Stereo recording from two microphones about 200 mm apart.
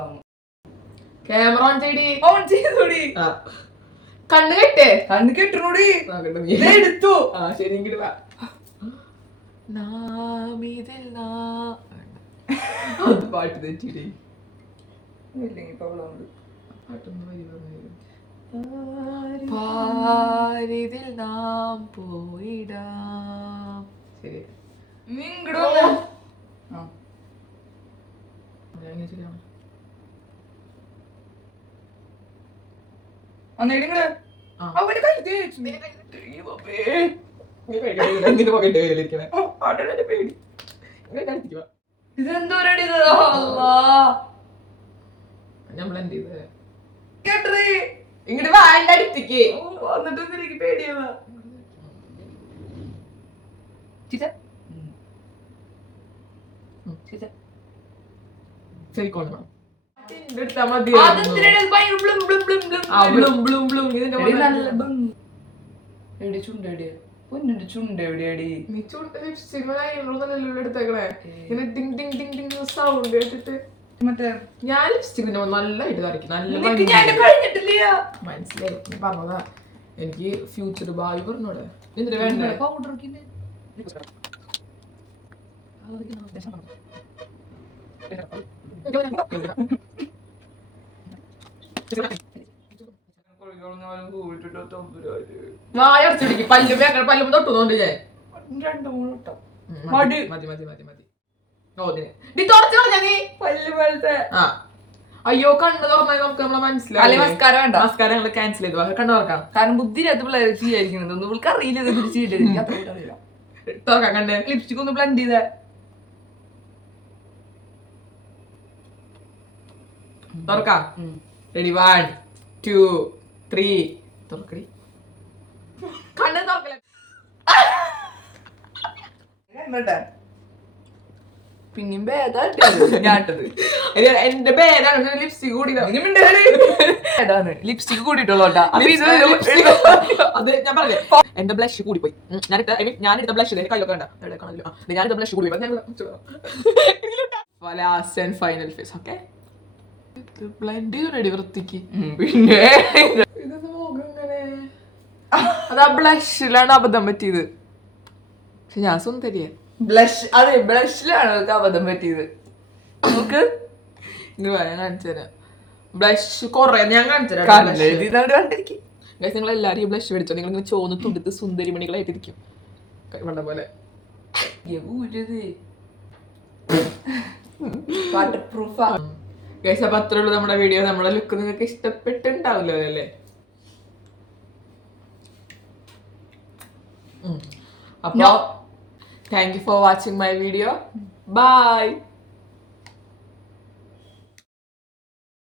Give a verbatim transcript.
Camera on ചെയ്തി on ചെയ്തോടി കണ്ണ് കെട്ടേ കണ്ണ് കെട്ടണോടി എടുത്തു ആ ശരി ഇങ്ങോട്ട് വാ നാമിതിൽ നാ അത് പാട്ട് തെറ്റിടി ഇല്ലെങ്കിൽ പവളോണ്ട് പാട്ടൊന്നും വരി പറഞ്ഞു പാരിതിൽ നാം പോയിടാം ശരി നിങ്ങടോ ആ ഞാൻ ശരിയാണ് അന്നേടിങ്ങള് അവന് കരുതി പേടി ഇതെന്തോരടി നമ്മളെന്ത് ചെയ്ത് കേട്ടത് ഇങ്ങോട്ട് വായന്റെ അടുത്തേക്ക് വന്നിട്ട് എനിക്ക് പേടിയാവാ ശരിക്കോളണം ഞാൻ ലിപ്സ്റ്റിക് നല്ലതായിട്ട് കളിക്കും മനസ്സിലായി പറഞ്ഞതാ എനിക്ക് ഫ്യൂച്ചർ ഭാവി പറഞ്ഞോടെ എന്തിനാ വേണ്ട പൗഡർ വായടിച്ചിടിക്ക് പല്ല് പല്ലും തൊട്ടുന്നോണ്ട് രണ്ടു മൂന്ന് ട്ടോ മതി മതി മതി മതി മതി നീ തുറച്ചു നീ പല്ല് പോലത്തെ ആ അയ്യോ കണ്ണു തുറന്നാൽ നമുക്ക് നമ്മളെ മനസ്സിലായി നമസ്കാരം വേണ്ട നമസ്കാരം ഞങ്ങൾ ക്യാൻസൽ ചെയ്തു കണ്ണു തുറക്കാം കാരണം ബുദ്ധിയില്ലാത്ത പിള്ളേർ ചെയ്യായിരിക്കുന്നത് ഒന്നും ഇവൾക്ക് അറിയില്ല ചെയ്തില്ല തുറക്കാം കണ്ടേ ലിപ്സ്റ്റിക് ഒന്ന് ബ്ലെൻഡ് ചെയ്തേ തുറക്കാം റെഡി വൺ ടു ത്രീ തുറക്കടി കണ്ണു തുറക്കല പിന്നെയും ഭേദാട്ടത് എന്റെ ഭേദാണ് ലിപ്സ്റ്റിക് കൂടി ഏതാണ് ലിപ്സ്റ്റിക് കൂടിയിട്ടുള്ളോട്ടാ അത് ഞാൻ പറഞ്ഞേ എന്റെ ബ്ലഷ് കൂടി പോയി ഞാനിട്ട് ഐ മീൻ ഞാനെടുത്ത ബ്ലഷ് എന്റെ കയ്യൊക്കെ വേണ്ട ഞാനെടുത്ത ബ്ലഷ് കൂടി പോയി last and final face okay blend ചെയ്തോടി വൃത്തിക്ക് പിന്നെ ഇതൊന്ന് നോക്കും ഇങ്ങനെ അതാ ബ്ലഷിലാണ് അബദ്ധം പറ്റിയത് പക്ഷെ ഞാൻ സുന്ദരിയ ബ്ലഷ് അതെ ബ്ലഷിലാണ് അവർക്ക് അബദ്ധം പറ്റിയത് നമുക്ക് ഞാൻ കാണിച്ചു തരാം ബ്ലഷ് കൊറേ ഞാൻ കാണിച്ചു തരാം കണ്ടിരിക്കും നിങ്ങൾ എല്ലാവരും ബ്ലഷ് മേടിച്ചോ നിങ്ങൾ ഇങ്ങനെ ചോന്ന് തുടുത്ത് സുന്ദരി മണികളായിട്ടിരിക്കും വെള്ളം പോലെ വാട്ടർ പ്രൂഫാ ഗൈസ്. അപ്പൊ അത്രേ ഉള്ളൂ നമ്മുടെ വീഡിയോ. നമ്മുടെ ലുക്ക് നിങ്ങൾക്ക് ഇഷ്ടപ്പെട്ടുണ്ടാവില്ലോ അല്ലേ? അപ്പൊ thank you for watching my video. By.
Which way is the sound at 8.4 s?
5° right (ahead or behind).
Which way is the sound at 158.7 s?
15° left (ahead or behind).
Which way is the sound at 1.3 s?
20° left (ahead or behind).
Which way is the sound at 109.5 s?
10° right (ahead or behind).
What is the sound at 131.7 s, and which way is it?
Speech, 10° right (ahead or behind).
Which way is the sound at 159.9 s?
20° right (ahead or behind).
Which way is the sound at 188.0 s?
20° left (ahead or behind).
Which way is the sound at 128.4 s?
20° left (ahead or behind).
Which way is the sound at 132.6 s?
20° left (ahead or behind).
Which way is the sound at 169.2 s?
25° left (ahead or behind).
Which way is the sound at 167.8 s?
10° right (ahead or behind).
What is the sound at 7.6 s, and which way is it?
Speech, 20° left (ahead or behind).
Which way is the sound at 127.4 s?
5° right (ahead or behind).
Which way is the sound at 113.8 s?
10° left (ahead or behind).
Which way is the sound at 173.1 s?
15° left (ahead or behind).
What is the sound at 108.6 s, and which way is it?
Speech, 10° left (ahead or behind).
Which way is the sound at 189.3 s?
20° left (ahead or behind).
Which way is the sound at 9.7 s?
15° left (ahead or behind).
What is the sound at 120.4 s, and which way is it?
Speech, 15° left (ahead or behind).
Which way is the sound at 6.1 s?
20° left (ahead or behind).